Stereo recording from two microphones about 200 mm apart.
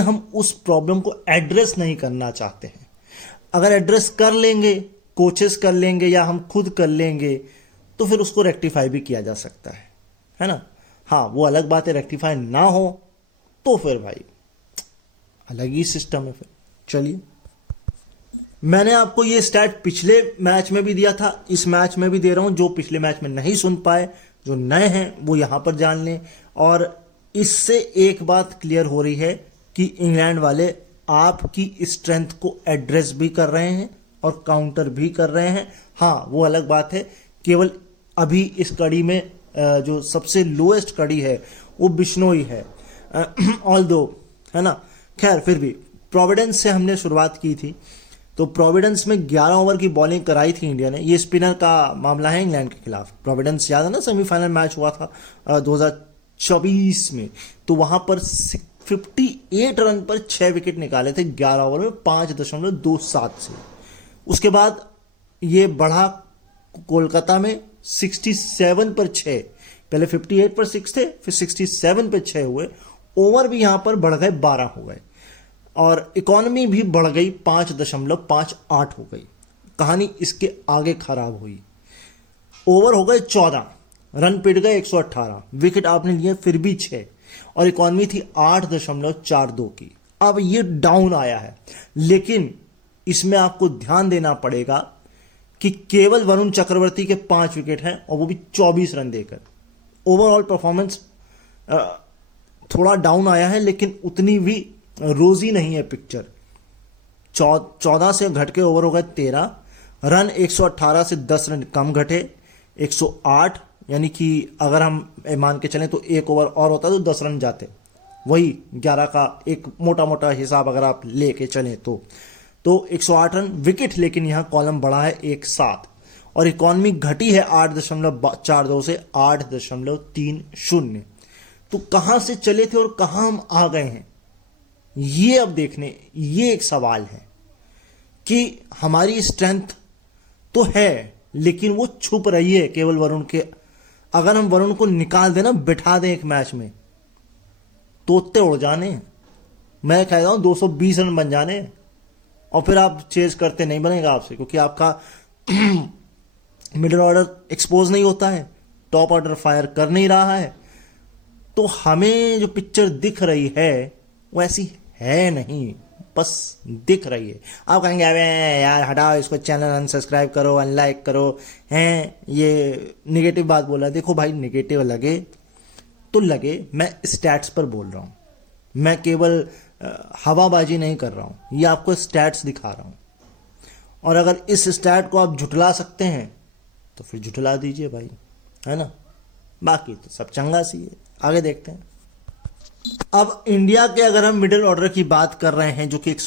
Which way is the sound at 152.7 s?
55° left (ahead or behind).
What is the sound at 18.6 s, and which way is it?
A man's voice, 55° left (ahead or behind).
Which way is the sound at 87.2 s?
55° left (ahead or behind).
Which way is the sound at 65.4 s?
55° left (ahead or behind).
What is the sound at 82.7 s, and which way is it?
Speech, 55° left (ahead or behind).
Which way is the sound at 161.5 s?
50° left (ahead or behind).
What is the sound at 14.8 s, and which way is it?
Tick-tock, 45° left (ahead or behind).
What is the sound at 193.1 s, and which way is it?
A man's voice, 55° left (ahead or behind).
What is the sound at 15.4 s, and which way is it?
Speech, 50° left (ahead or behind).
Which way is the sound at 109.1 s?
55° left (ahead or behind).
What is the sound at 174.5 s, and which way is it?
A man's voice, 55° left (ahead or behind).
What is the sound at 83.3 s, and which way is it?
A man's voice, 40° left (ahead or behind).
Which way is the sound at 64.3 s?
55° left (ahead or behind).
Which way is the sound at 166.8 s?
50° left (ahead or behind).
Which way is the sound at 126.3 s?
55° left (ahead or behind).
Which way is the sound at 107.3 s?
50° left (ahead or behind).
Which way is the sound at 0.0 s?
50° left (ahead or behind).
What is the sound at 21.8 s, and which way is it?
Speech, 60° left (ahead or behind).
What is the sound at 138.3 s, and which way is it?
Speech, 50° left (ahead or behind).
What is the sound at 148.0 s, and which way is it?
Speech, 50° left (ahead or behind).